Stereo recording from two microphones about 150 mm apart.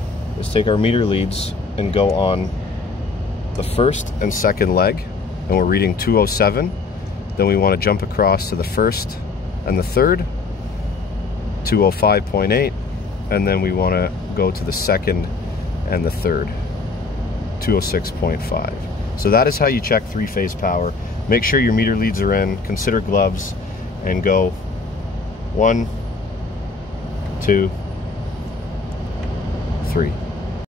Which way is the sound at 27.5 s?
65° left (ahead or behind).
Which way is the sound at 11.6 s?
90° left.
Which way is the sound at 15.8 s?
90° left.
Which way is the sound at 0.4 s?
40° left (ahead or behind).